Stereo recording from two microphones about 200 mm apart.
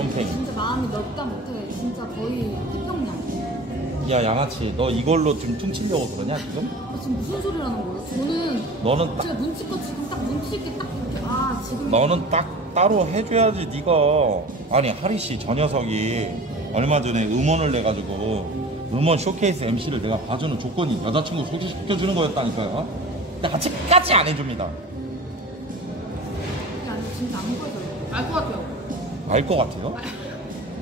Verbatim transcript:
진짜 마음이 넓다 못해. 진짜 거의 태평양. 야 양아치, 너 이걸로 좀 퉁치려고 그러냐 지금? 아, 지금 무슨 소리라는 거야? 저는 너는 딱 제가 눈치껏 지금 딱 눈치 있게 딱 아 지금 너는 딱 따로 해줘야지. 네가 아니 하리 씨 저 녀석이 얼마 전에 음원을 내가지고 음원 쇼케이스 엠씨를 내가 봐주는 조건이 여자친구 소개시켜주는 거였다니까요. 근데 아직까지 안 해줍니다. 그게 아니라 진짜 안 보여줘요. 알 것 같아요. 알 것 같아요?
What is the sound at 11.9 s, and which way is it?
A man's voice, 35° right (ahead or behind).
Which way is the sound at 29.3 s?
30° right (ahead or behind).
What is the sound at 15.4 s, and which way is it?
A man's voice, 30° right (ahead or behind).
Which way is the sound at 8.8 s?
30° right (ahead or behind).